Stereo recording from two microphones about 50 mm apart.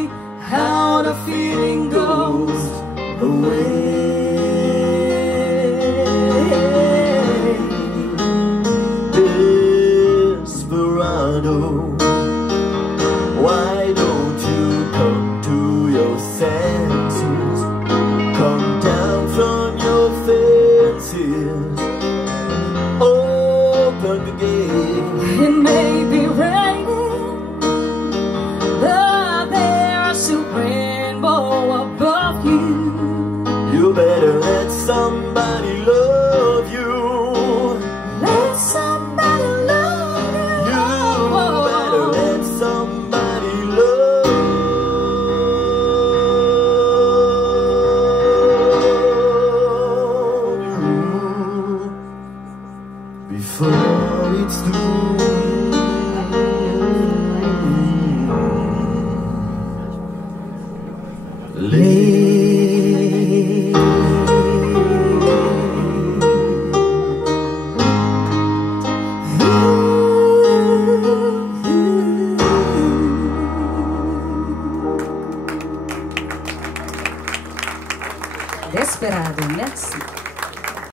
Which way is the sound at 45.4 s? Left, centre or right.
Right.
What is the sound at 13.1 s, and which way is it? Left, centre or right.
Music, left.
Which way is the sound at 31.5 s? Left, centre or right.
Left.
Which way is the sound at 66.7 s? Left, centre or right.
Centre.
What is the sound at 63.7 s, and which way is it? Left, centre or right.
Music, left.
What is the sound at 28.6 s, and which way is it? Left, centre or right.
Music, left.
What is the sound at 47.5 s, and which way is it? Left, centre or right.
Music, centre.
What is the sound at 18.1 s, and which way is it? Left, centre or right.
Music, left.